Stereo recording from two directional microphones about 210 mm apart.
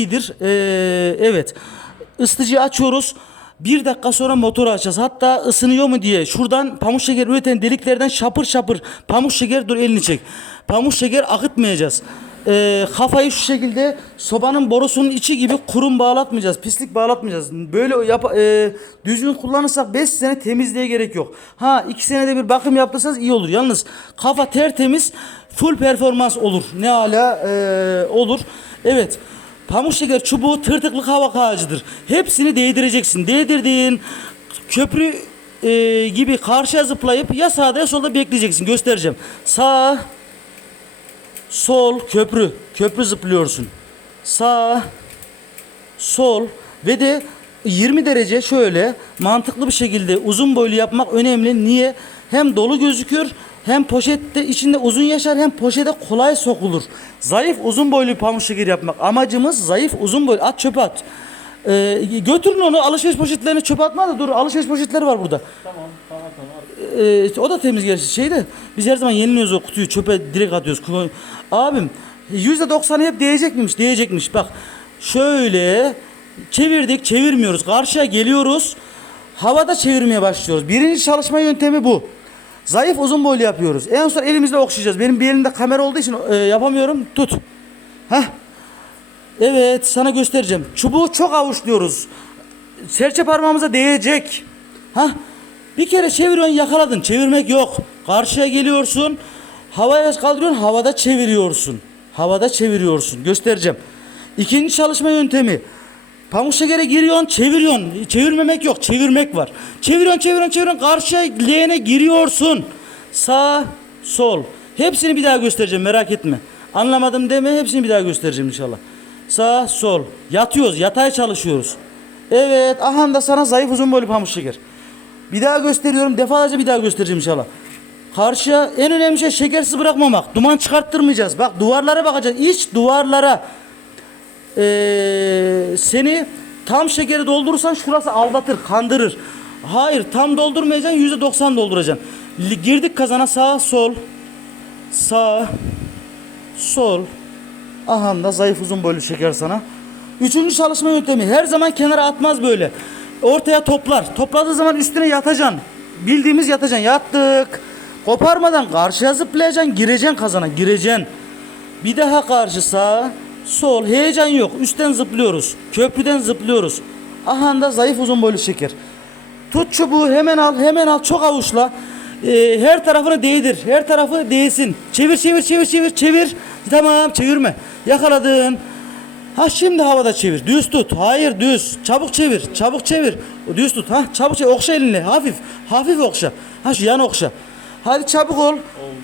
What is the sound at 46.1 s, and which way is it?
Speech, 30° left (ahead or behind).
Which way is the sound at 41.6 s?
25° left (ahead or behind).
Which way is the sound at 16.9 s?
10° left (ahead or behind).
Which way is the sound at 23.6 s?
25° left (ahead or behind).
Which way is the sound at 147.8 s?
20° left (ahead or behind).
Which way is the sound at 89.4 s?
30° left (ahead or behind).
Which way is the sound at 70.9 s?
30° left (ahead or behind).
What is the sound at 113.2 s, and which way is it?
A man's voice, 30° left (ahead or behind).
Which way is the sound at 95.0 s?
25° left (ahead or behind).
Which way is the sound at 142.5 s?
35° left (ahead or behind).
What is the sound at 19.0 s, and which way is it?
Speech, 25° left (ahead or behind).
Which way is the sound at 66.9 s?
25° left (ahead or behind).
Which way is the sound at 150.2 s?
25° left (ahead or behind).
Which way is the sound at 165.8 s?
30° left (ahead or behind).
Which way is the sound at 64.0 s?
10° left (ahead or behind).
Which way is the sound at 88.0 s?
15° left (ahead or behind).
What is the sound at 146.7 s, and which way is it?
A man's voice, 40° left (ahead or behind).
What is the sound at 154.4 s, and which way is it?
Speech, 15° left (ahead or behind).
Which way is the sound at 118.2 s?
30° left (ahead or behind).